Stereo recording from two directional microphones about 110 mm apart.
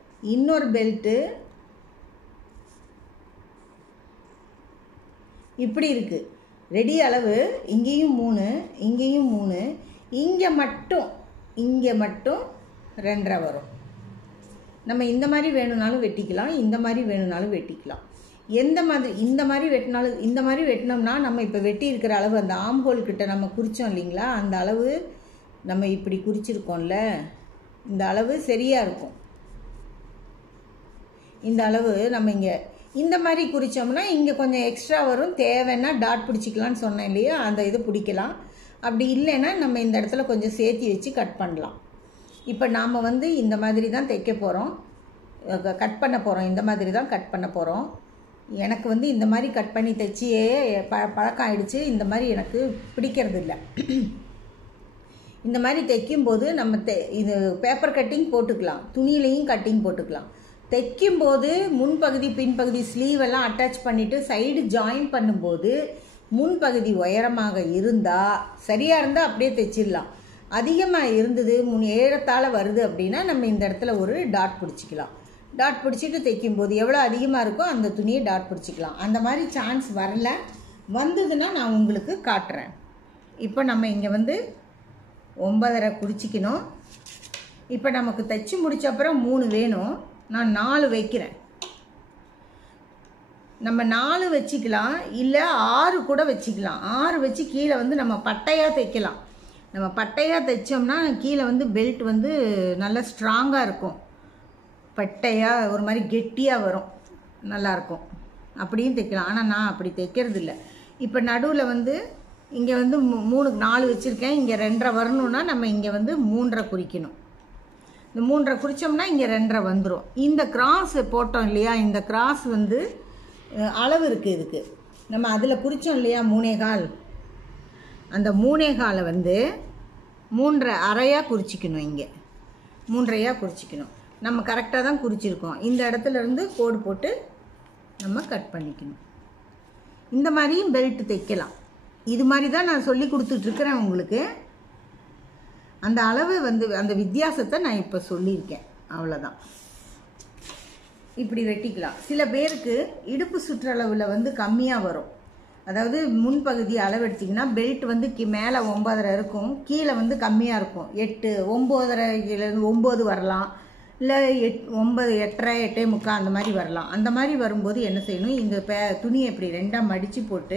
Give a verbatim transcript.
இன்னொரு பெல்ட்டு இப்படி இருக்குது. ரெடி அளவு இங்கேயும் மூணு, இங்கேயும் மூணு, இங்கே மட்டும் இங்கே மட்டும் ரெண்டரை வரும். நம்ம இந்த மாதிரி வேணும்னாலும் வெட்டிக்கலாம், இந்த மாதிரி வேணும்னாலும் வெட்டிக்கலாம். எந்த மாதிரி இந்த மாதிரி வெட்டினாலும், இந்த மாதிரி வெட்டினோம்னா நம்ம இப்போ வெட்டி இருக்கிற அளவு அந்த ஆம்ஹோல் கிட்ட நம்ம குறித்தோம் இல்லைங்களா, அந்த அளவு நம்ம இப்படி குறிச்சிருக்கோம்ல, இந்த அளவு சரியாக இருக்கும். இந்த அளவு நம்ம இங்கே இந்த மாதிரி குறித்தோம்னா இங்கே கொஞ்சம் எக்ஸ்ட்ரா வரும். தேவைன்னா டாட் பிடிச்சிக்கலான்னு சொன்னேன் இல்லையா, அந்த இது பிடிக்கலாம். அப்படி இல்லைன்னா நம்ம இந்த இடத்துல கொஞ்சம் சேர்த்தி வச்சு கட் பண்ணலாம். இப்போ நாம் வந்து இந்த மாதிரி தான் தைக்க போகிறோம், கட் பண்ண போகிறோம். இந்த மாதிரி தான் கட் பண்ண போகிறோம். எனக்கு வந்து இந்த மாதிரி கட் பண்ணி தைச்சியே ப பழக்கம் ஆகிடுச்சு. இந்த மாதிரி எனக்கு பிடிக்கிறது இல்லை. இந்த மாதிரி தைக்கும்போது நம்ம தெ இது பேப்பர் கட்டிங் போட்டுக்கலாம், துணியிலையும் கட்டிங் போட்டுக்கலாம். தைக்கும்போது முன்பகுதி பின்பகுதி ஸ்லீவெல்லாம் அட்டாச் பண்ணிவிட்டு சைடு ஜாயின் பண்ணும்போது முன்பகுதி உயரமாக இருந்தால், சரியாக இருந்தால் அப்படியே தைச்சிடலாம். அதிகமாக இருந்தது, முன் ஏறத்தாழ வருது அப்படின்னா நம்ம இந்த இடத்துல ஒரு டாட் பிடிச்சிக்கலாம். டாட் பிடிச்சிட்டு தைக்கும்போது எவ்வளோ அதிகமாக இருக்கோ அந்த துணியை டாட் பிடிச்சிக்கலாம். அந்த மாதிரி சான்ஸ் வரல, வந்ததுன்னா நான் உங்களுக்கு காட்டுறேன். இப்போ நம்ம இங்கே வந்து ஒன்பதரை குறிச்சிக்கணும். இப்போ நமக்கு தைச்சி முடிச்ச அப்புறம் மூணு வேணும், நான் நாலு வைக்கிறேன். நம்ம நாலு வச்சுக்கலாம், இல்லை ஆறு கூட வச்சுக்கலாம். ஆறு வச்சு கீழே வந்து நம்ம பட்டையாக தைக்கலாம். நம்ம பட்டையாக தைச்சோம்னா கீழே வந்து பெல்ட் வந்து நல்லா ஸ்ட்ராங்காக இருக்கும். பட்டையாக ஒரு மாதிரி கெட்டியாக வரும், நல்லாயிருக்கும். அப்படியும் தைக்கலாம். ஆனால் நான் அப்படி தைக்கிறது இல்லை. இப்போ நடுவில் வந்து இங்கே வந்து மூணு நாலு வச்சுருக்கேன், இங்கே ரெண்டரை வரணுன்னா நம்ம இங்கே வந்து மூன்றரை குறிக்கணும். இந்த மூன்றரை குறித்தோம்னா இங்கே ரெண்டரை வந்துடும். இந்த கிராஸ் போட்டோம் இல்லையா, இந்த கிராஸ் வந்து அளவு இருக்குது இதுக்கு. நம்ம அதில் குறித்தோம் இல்லையா மூணே கால், அந்த மூணே காலை வந்து மூன்றரை அரையாக குறிச்சிக்கணும். இங்கே மூன்றையாக குறிச்சிக்கணும். நம்ம கரெக்டாக தான் குறிச்சிருக்கோம். இந்த இடத்துல இருந்து கோடு போட்டு நம்ம கட் பண்ணிக்கணும். இந்த மாதிரியும் பெல்ட் தைக்கலாம். இது மாதிரி தான் நான் சொல்லி கொடுத்துட்ருக்கிறேன் உங்களுக்கு. அந்த அளவு வந்து அந்த வித்தியாசத்தை நான் இப்போ சொல்லியிருக்கேன், அவ்வளோதான். இப்படி வெட்டிக்கலாம். சில பேருக்கு இடுப்பு சுற்றளவில் வந்து கம்மியாக வரும். அதாவது முன்பகுதி அளவு எடுத்திங்கன்னா பெல்ட் வந்து கி மேலே ஒம்பதரை இருக்கும், கீழே வந்து கம்மியாக இருக்கும். எட்டு ஒம்போதரைலேருந்து ஒம்பது வரலாம், இல்லை எட் ஒம்பது எட்டரை எட்டே முக்கால் அந்த மாதிரி வரலாம். அந்த மாதிரி வரும்போது என்ன செய்யணும், இந்த பே துணியை இப்படி ரெண்டாக மடித்து போட்டு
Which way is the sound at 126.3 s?
35° left (ahead or behind).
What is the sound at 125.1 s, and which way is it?
A woman's voice, 85° left.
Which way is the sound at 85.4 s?
15° left (ahead or behind).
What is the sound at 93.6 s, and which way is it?
A woman's voice, centre (ahead or behind).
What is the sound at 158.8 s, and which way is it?
A woman's voice, 20° left (ahead or behind).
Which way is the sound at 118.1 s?
5° left (ahead or behind).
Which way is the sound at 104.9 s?
5° left (ahead or behind).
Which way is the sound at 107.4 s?
15° left (ahead or behind).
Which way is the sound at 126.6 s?
20° left (ahead or behind).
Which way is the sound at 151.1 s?
20° left (ahead or behind).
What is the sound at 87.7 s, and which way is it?
A woman's voice, 15° left (ahead or behind).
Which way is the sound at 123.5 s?
35° left (ahead or behind).